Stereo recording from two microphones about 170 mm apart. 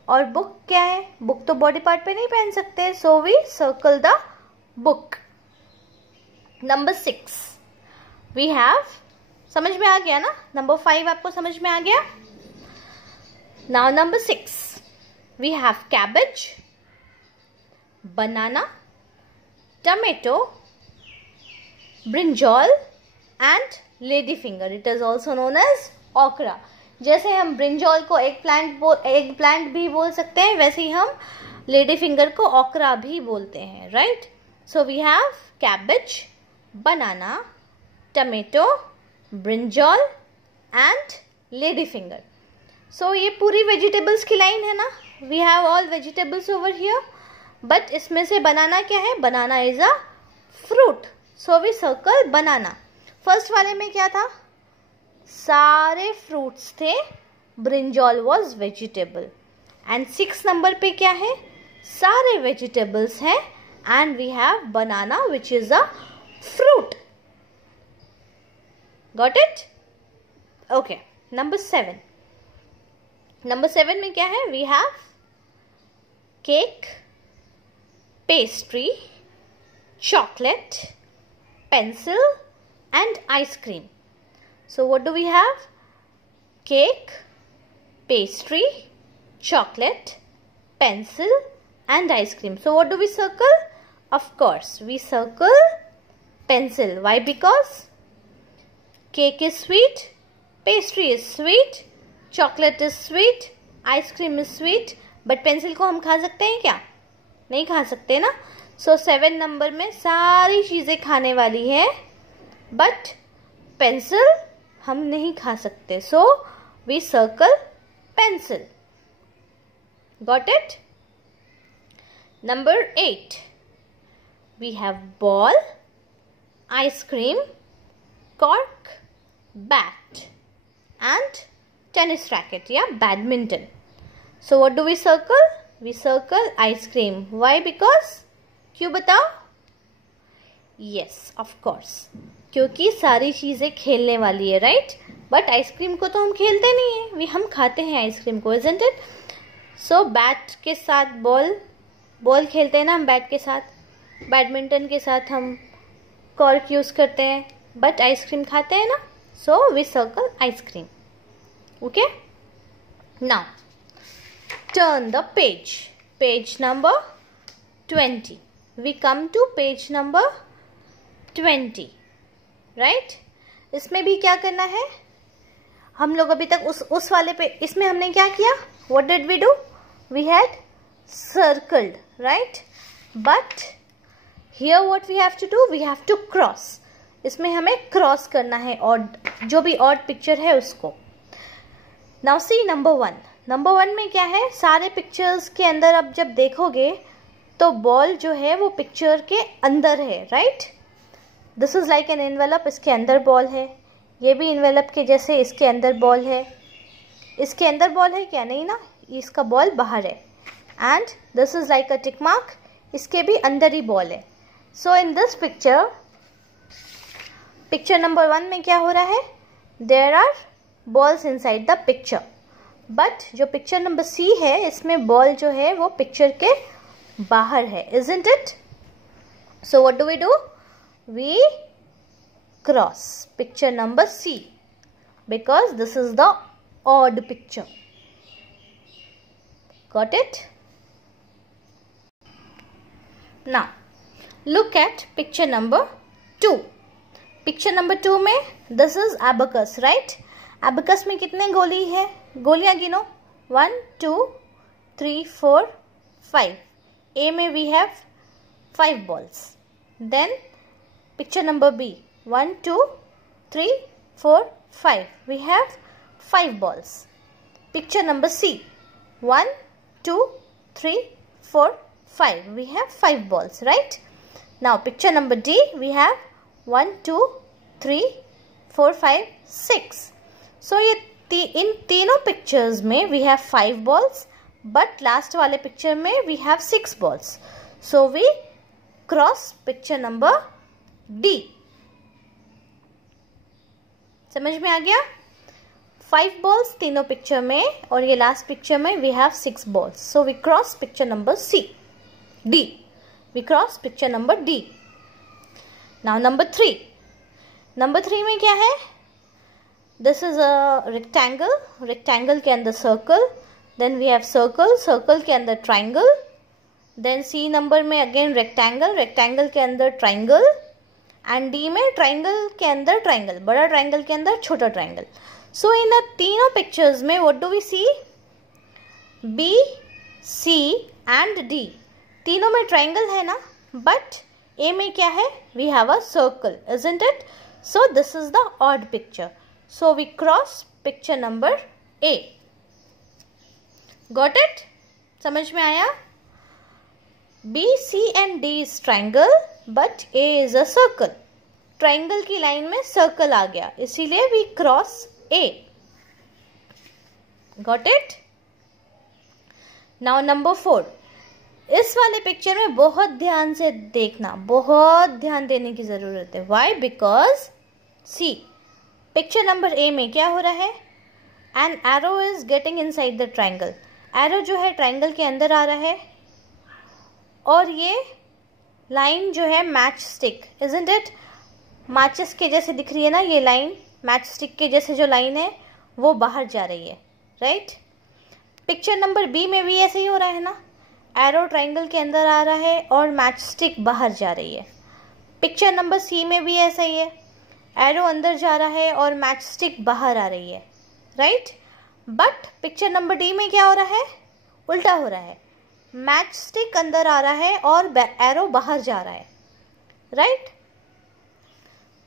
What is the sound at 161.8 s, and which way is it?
A woman's voice, 25° right (ahead or behind).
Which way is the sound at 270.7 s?
20° right (ahead or behind).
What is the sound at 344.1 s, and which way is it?
A woman's voice, 25° right (ahead or behind).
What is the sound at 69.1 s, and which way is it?
A woman's voice, 25° right (ahead or behind).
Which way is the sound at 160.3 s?
25° right (ahead or behind).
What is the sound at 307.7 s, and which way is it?
A woman's voice, 20° right (ahead or behind).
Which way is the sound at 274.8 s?
20° right (ahead or behind).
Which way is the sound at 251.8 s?
20° right (ahead or behind).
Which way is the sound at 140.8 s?
25° right (ahead or behind).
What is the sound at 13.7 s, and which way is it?
Speech, 25° right (ahead or behind).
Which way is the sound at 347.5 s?
25° right (ahead or behind).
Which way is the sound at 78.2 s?
25° right (ahead or behind).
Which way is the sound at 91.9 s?
25° right (ahead or behind).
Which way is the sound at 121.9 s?
25° right (ahead or behind).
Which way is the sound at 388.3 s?
25° right (ahead or behind).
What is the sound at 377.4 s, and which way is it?
A woman's voice, 20° right (ahead or behind).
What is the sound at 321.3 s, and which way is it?
Speech, 25° right (ahead or behind).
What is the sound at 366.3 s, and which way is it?
A woman's voice, 25° right (ahead or behind).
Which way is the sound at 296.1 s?
20° right (ahead or behind).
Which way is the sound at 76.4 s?
25° right (ahead or behind).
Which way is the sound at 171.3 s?
30° right (ahead or behind).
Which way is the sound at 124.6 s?
25° right (ahead or behind).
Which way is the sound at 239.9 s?
25° right (ahead or behind).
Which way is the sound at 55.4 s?
20° right (ahead or behind).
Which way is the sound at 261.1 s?
20° right (ahead or behind).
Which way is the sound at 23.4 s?
25° right (ahead or behind).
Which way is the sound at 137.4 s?
25° right (ahead or behind).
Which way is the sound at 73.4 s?
20° right (ahead or behind).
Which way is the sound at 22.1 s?
25° right (ahead or behind).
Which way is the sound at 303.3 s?
20° right (ahead or behind).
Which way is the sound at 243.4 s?
15° right (ahead or behind).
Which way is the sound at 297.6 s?
20° right (ahead or behind).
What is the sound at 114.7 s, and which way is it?
A woman's voice, 20° right (ahead or behind).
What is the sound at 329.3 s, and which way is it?
A woman's voice, 25° right (ahead or behind).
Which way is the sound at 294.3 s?
20° right (ahead or behind).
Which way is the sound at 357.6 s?
25° right (ahead or behind).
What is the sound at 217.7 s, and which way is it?
A woman's voice, 20° right (ahead or behind).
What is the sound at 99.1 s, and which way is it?
A woman's voice, 25° right (ahead or behind).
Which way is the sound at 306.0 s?
25° right (ahead or behind).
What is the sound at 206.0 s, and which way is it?
A woman's voice, 20° right (ahead or behind).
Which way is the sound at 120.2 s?
25° right (ahead or behind).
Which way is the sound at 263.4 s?
20° right (ahead or behind).